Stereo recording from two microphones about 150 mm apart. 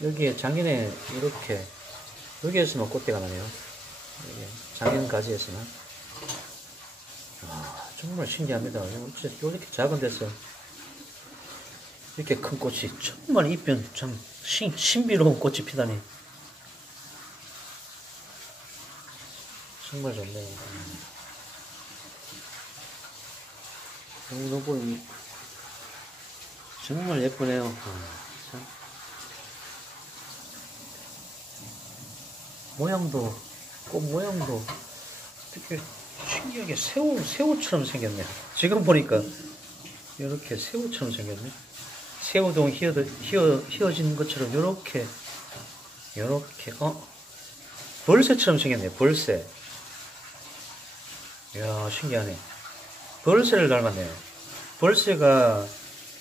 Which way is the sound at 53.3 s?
10° right (ahead or behind).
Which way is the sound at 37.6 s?
5° right (ahead or behind).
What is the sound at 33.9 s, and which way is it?
Speech, 10° right (ahead or behind).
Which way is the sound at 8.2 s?
15° right (ahead or behind).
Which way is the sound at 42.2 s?
10° right (ahead or behind).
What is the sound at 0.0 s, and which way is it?
Speech, 10° right (ahead or behind).